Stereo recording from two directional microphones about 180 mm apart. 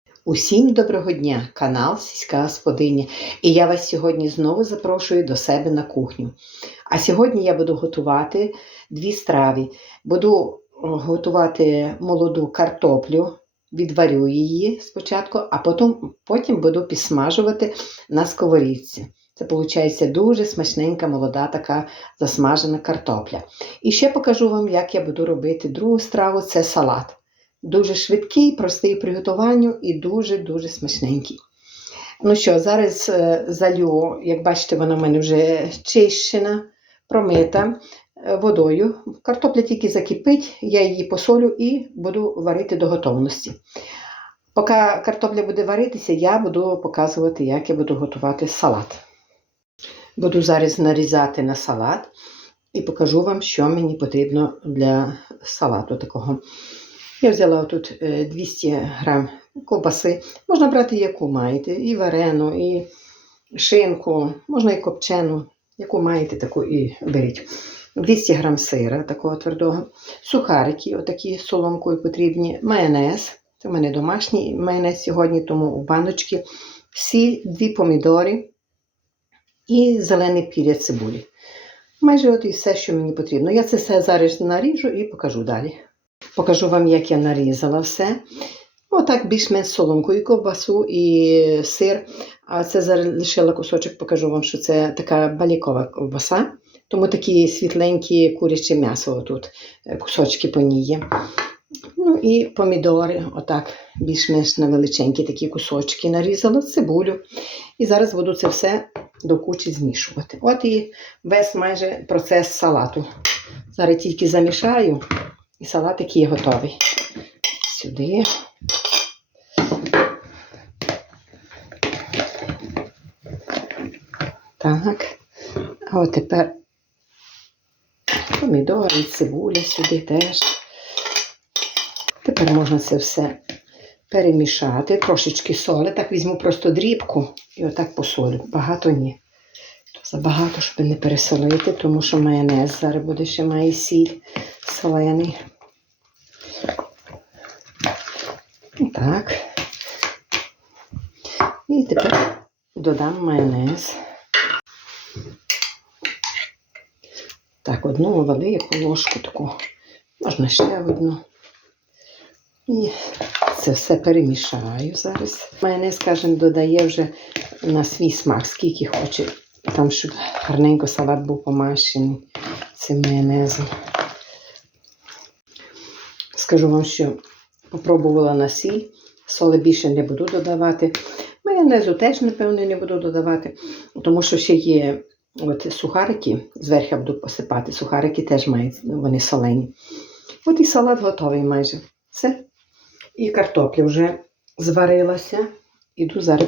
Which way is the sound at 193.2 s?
45° right (ahead or behind).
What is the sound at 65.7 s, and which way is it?
Speech, 40° right (ahead or behind).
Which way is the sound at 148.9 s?
35° right (ahead or behind).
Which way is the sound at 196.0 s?
30° right (ahead or behind).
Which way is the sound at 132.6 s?
35° right (ahead or behind).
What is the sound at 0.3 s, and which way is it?
Speech, 25° right (ahead or behind).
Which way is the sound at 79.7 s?
30° right (ahead or behind).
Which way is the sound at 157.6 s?
35° right (ahead or behind).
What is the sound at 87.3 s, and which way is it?
Speech, 35° right (ahead or behind).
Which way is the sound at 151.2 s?
30° right (ahead or behind).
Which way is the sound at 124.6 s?
30° right (ahead or behind).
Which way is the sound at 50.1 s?
20° right (ahead or behind).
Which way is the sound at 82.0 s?
30° right (ahead or behind).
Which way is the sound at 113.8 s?
35° right (ahead or behind).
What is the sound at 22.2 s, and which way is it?
Speech, 25° right (ahead or behind).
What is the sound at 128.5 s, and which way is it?
Dishes, 35° right (ahead or behind).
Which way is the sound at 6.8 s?
30° right (ahead or behind).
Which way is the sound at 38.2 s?
25° right (ahead or behind).